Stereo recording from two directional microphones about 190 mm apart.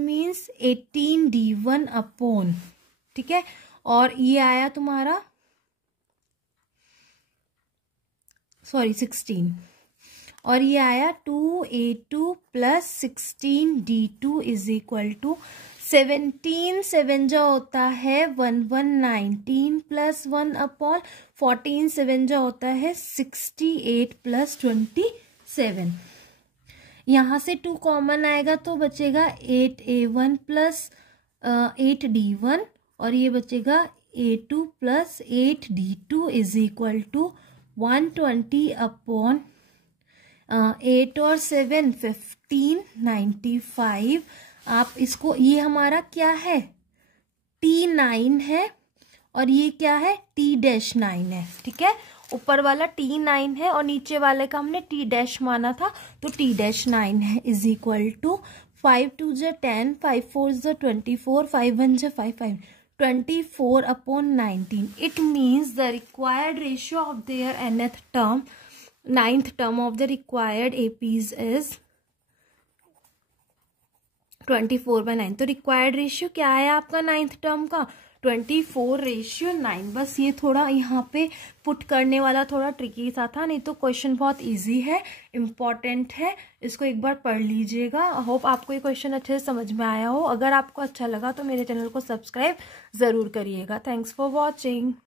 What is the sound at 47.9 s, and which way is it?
Speech, 60° right (ahead or behind).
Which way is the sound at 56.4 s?
50° right (ahead or behind).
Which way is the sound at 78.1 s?
40° right (ahead or behind).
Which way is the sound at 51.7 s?
35° right (ahead or behind).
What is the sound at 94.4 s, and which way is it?
Speech, 40° right (ahead or behind).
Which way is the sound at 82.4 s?
30° right (ahead or behind).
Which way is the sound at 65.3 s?
35° right (ahead or behind).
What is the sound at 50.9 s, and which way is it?
Speech, 55° right (ahead or behind).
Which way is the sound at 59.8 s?
50° right (ahead or behind).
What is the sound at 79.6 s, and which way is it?
Speech, 35° right (ahead or behind).